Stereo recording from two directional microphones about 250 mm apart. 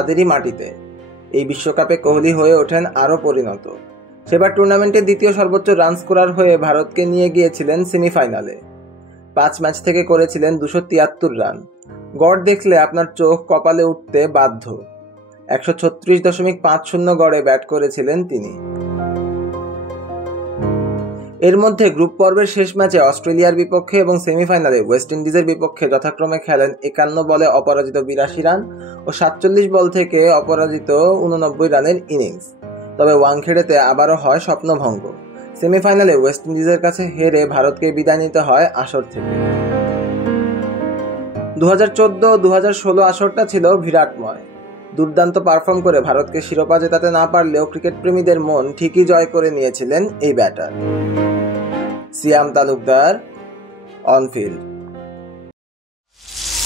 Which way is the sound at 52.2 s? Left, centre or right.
Right.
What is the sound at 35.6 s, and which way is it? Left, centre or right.
Speech, right.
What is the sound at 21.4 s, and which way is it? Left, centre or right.
Speech, right.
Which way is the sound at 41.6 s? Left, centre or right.
Right.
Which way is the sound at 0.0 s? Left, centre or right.
Right.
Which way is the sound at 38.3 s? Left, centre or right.
Right.